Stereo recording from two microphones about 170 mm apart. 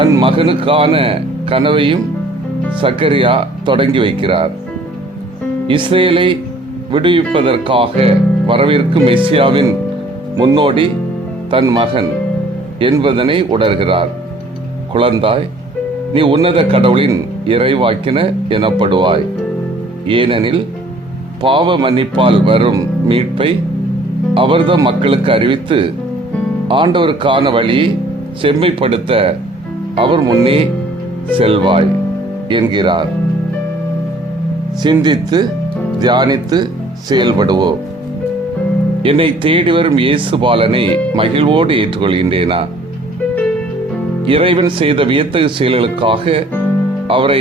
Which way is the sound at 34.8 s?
25° right (ahead or behind).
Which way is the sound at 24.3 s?
30° right (ahead or behind).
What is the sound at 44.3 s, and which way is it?
Speech, 35° right (ahead or behind).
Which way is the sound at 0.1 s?
30° right (ahead or behind).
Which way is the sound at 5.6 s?
30° right (ahead or behind).